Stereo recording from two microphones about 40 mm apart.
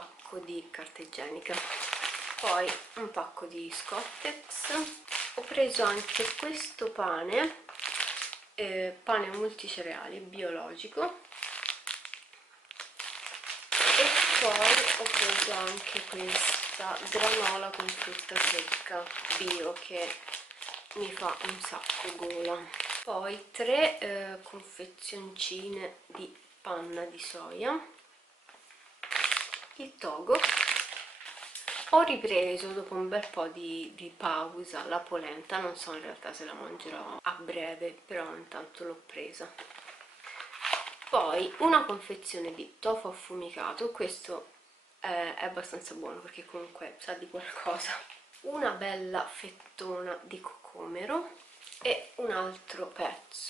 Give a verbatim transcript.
pacco di carta igienica, poi un pacco di Scottex. Ho preso anche questo pane, eh, pane multicereali biologico, e poi ho preso anche questa granola con frutta secca bio che mi fa un sacco gola. Poi tre eh, confezioncine di panna di soia, il togo. Ho ripreso dopo un bel po' di, di pausa la polenta, non so in realtà se la mangerò a breve, però intanto l'ho presa. Poi una confezione di tofu affumicato, questo è, è abbastanza buono perché comunque sa di qualcosa. Una bella fettona di cocomero e un altro pezzo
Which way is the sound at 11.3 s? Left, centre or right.
Left.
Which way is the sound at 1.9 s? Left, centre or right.
Centre.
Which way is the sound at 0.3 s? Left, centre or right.
Centre.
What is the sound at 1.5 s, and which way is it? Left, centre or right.
Speech, left.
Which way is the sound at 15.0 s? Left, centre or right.
Left.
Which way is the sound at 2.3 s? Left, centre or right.
Left.